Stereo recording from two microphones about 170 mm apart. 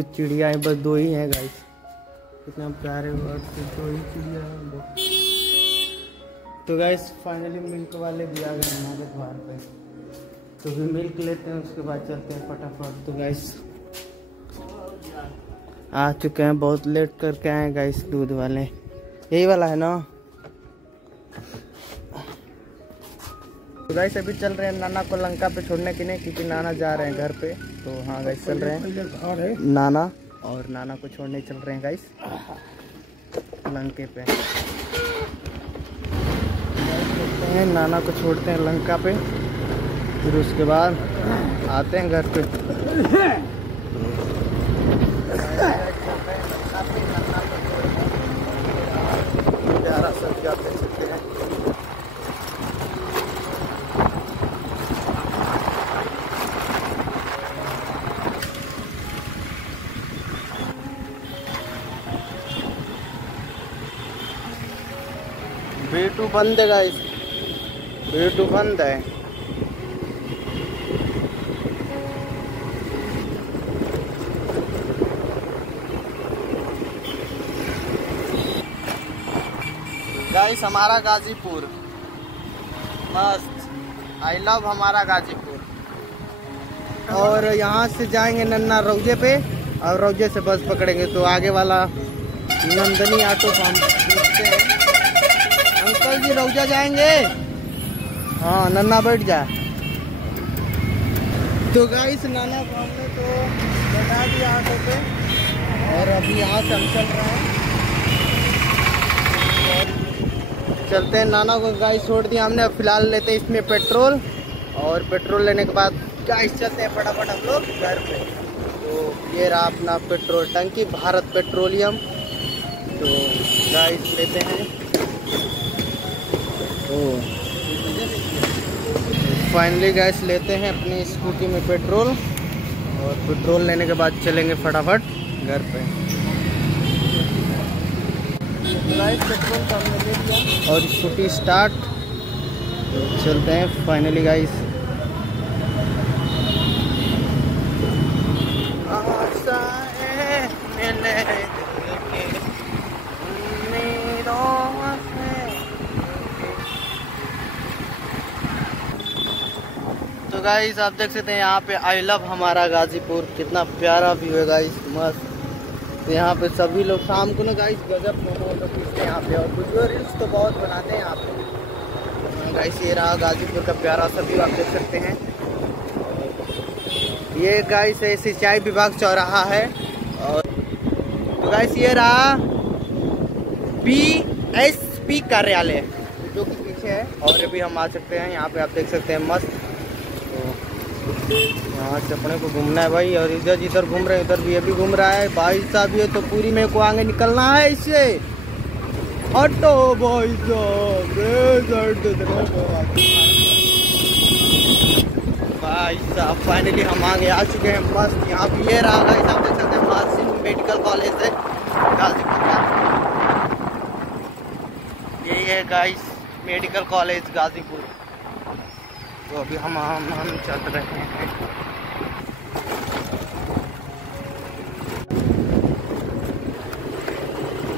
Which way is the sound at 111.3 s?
30° right (ahead or behind).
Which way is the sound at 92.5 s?
25° right (ahead or behind).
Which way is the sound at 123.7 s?
15° right (ahead or behind).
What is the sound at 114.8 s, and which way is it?
Speech, 10° right (ahead or behind).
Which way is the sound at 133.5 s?
20° left (ahead or behind).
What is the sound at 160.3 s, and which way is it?
Speech, 5° left (ahead or behind).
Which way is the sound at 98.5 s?
15° left (ahead or behind).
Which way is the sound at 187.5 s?
5° right (ahead or behind).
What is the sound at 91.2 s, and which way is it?
Speech, 5° right (ahead or behind).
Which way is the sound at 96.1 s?
Centre (ahead or behind).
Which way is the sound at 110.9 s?
15° right (ahead or behind).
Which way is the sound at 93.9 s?
45° right (ahead or behind).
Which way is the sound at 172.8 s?
25° right (ahead or behind).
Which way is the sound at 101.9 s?
50° left (ahead or behind).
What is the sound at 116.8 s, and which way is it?
Speech, 15° left (ahead or behind).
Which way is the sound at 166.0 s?
10° left (ahead or behind).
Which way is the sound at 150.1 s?
10° right (ahead or behind).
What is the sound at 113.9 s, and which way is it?
Speech, 25° right (ahead or behind).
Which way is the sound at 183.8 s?
Centre (ahead or behind).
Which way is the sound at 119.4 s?
20° right (ahead or behind).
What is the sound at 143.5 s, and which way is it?
Speech, centre (ahead or behind).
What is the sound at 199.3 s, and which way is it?
Speech, 5° right (ahead or behind).